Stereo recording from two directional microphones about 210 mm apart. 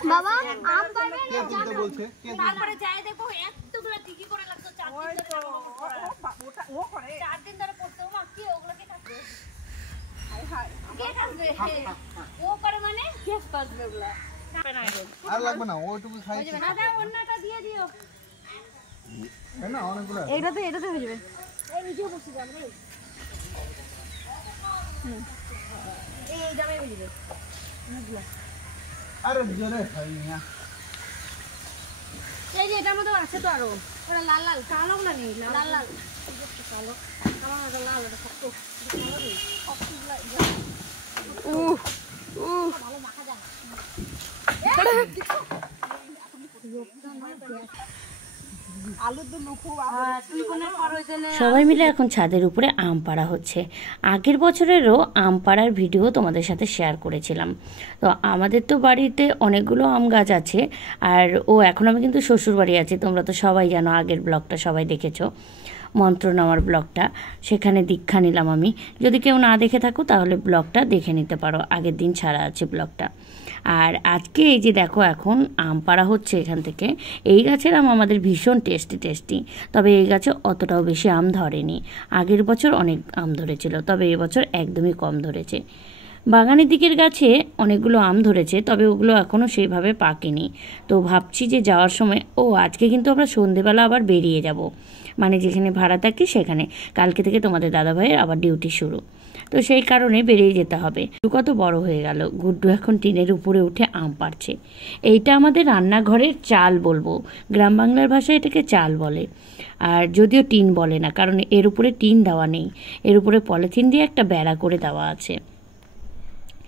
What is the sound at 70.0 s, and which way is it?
A woman's voice, 25° right (ahead or behind).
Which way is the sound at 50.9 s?
20° right (ahead or behind).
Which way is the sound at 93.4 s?
25° right (ahead or behind).